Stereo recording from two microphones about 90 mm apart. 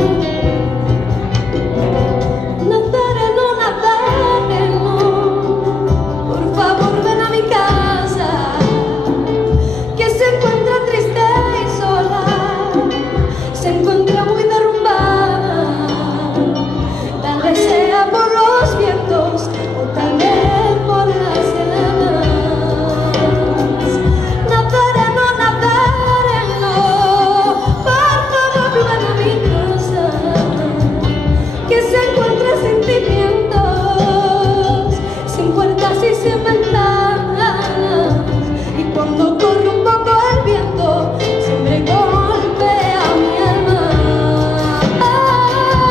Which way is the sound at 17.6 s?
5° left (ahead or behind).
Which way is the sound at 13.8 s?
5° left (ahead or behind).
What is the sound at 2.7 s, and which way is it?
Music, 5° left (ahead or behind).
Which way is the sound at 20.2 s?
5° left (ahead or behind).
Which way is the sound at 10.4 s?
5° left (ahead or behind).